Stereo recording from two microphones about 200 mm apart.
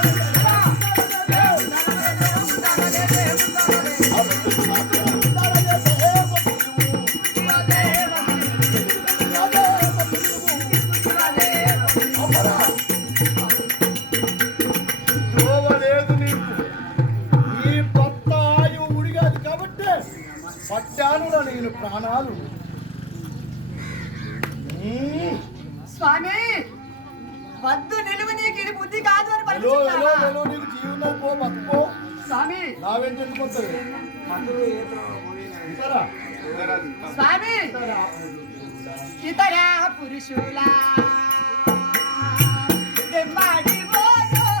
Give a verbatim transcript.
ప్రాణాలు స్వామి వద్దు నిలువు నీకు ఇది బుద్ధి కాదు అని పరిచయం నీకు జీవనం పో బతుకో స్వామి నావేం చెప్పుకుంటుంది స్వామి ఇతర పురుషులా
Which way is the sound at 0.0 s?
55° left (ahead or behind).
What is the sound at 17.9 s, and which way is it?
Music, 55° left (ahead or behind).